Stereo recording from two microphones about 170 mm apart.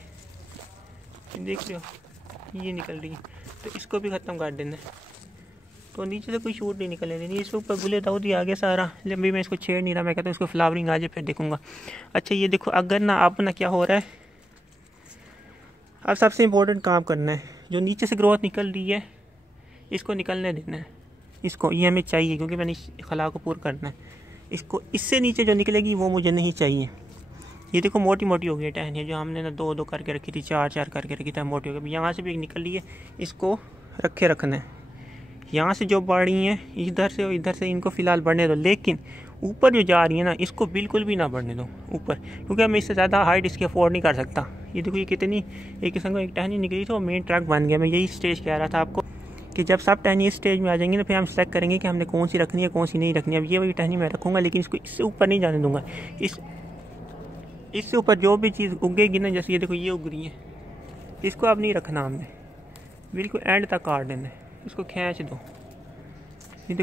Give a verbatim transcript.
देख रहे हो ये निकल रही है, तो इसको भी ख़त्म कर देना है। तो नीचे से कोई शूट नहीं निकलने देनी, इसके ऊपर गुले दाऊद ही आ गया सारा। जब भी मैं इसको छेड़ नहीं रहा, मैं कहता हूँ इसको फ्लावरिंग आ जाए फिर देखूँगा। अच्छा ये देखो, अगर ना अब ना क्या हो रहा है, अब सबसे इम्पोर्टेंट काम करना है, जो नीचे से ग्रोथ निकल रही है इसको निकलने देना है, इसको ये हमें चाहिए क्योंकि मैंने खला को पूरा करना है। इसको इससे नीचे जो निकलेगी वो मुझे नहीं चाहिए। ये देखो मोटी मोटी हो गई टहनियाँ, जो हमने ना दो दो करके रखी थी, चार चार करके रखी थी, मोटी हो गई। यहाँ से भी निकल रही है, इसको रखे रखना है। यहाँ से जो बढ़ रही हैं इधर से और इधर से, इनको फ़िलहाल बढ़ने दो, लेकिन ऊपर जो जा रही है ना इसको बिल्कुल भी ना बढ़ने दो ऊपर, क्योंकि मैं इससे ज़्यादा हाइट इसकी अफोर्ड नहीं कर सकता। ये देखो ये कितनी एक किस्म का एक टहनी निकली थी, वो मेन ट्रैक बन गया। मैं यही स्टेज कह रहा था आपको कि जब सब टहनी इस स्टेज में आ जाएंगी ना, फिर हम सेलेक्ट करेंगे कि हमने कौन सी रखनी है कौन सी नहीं रखनी है। अब ये वही टहनी मैं रखूँगा, लेकिन इसको इससे ऊपर नहीं जाने दूँगा। इस इससे ऊपर जो भी चीज़ उगेगी ना, जैसे ये देखो ये उग रही है, इसको अब नहीं रखना हमने, बिल्कुल एंड तक काट देना है, इसको खींच दो।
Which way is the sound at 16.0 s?
10° right (ahead or behind).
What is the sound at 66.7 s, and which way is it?
Speech, 15° right (ahead or behind).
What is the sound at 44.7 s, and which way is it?
Speech, centre (ahead or behind).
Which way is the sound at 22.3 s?
Centre (ahead or behind).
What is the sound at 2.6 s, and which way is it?
Speech, 5° right (ahead or behind).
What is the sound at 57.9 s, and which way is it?
Speech, 20° right (ahead or behind).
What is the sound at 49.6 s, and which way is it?
Speech, 15° right (ahead or behind).